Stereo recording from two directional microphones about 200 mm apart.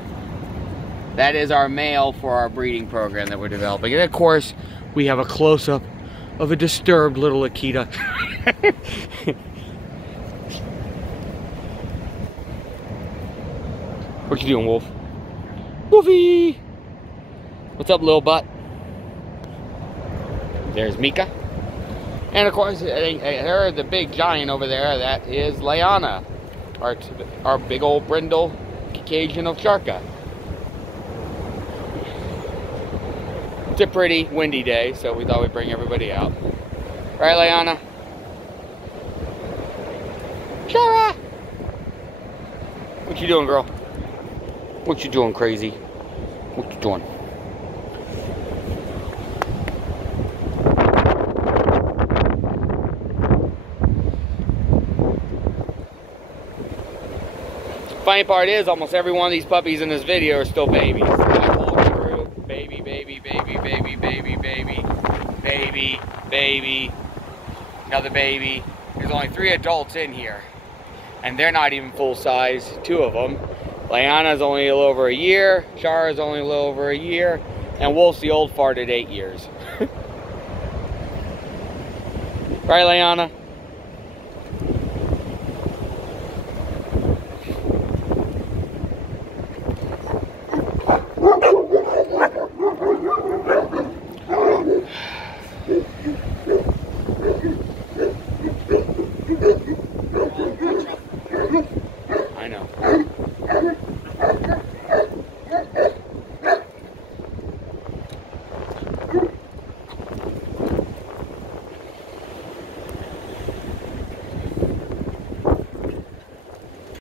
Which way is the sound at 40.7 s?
Centre (ahead or behind).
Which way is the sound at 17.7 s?
Centre (ahead or behind).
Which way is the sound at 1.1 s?
Centre (ahead or behind).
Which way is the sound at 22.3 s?
5° left (ahead or behind).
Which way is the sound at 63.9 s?
Centre (ahead or behind).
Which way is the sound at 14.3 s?
5° right (ahead or behind).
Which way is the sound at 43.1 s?
5° right (ahead or behind).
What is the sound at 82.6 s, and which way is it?
Speech, centre (ahead or behind).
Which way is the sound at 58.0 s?
Centre (ahead or behind).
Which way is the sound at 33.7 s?
Centre (ahead or behind).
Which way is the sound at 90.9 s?
35° right (ahead or behind).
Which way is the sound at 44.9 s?
5° right (ahead or behind).